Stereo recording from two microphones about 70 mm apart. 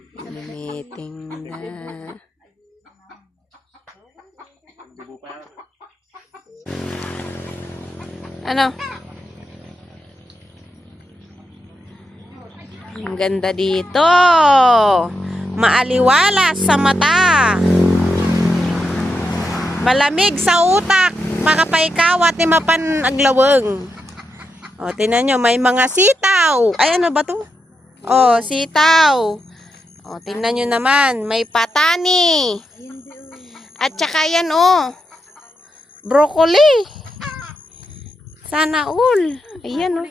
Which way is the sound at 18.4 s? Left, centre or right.
Centre.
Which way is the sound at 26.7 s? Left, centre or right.
Centre.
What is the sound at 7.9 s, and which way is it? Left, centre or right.
Music, centre.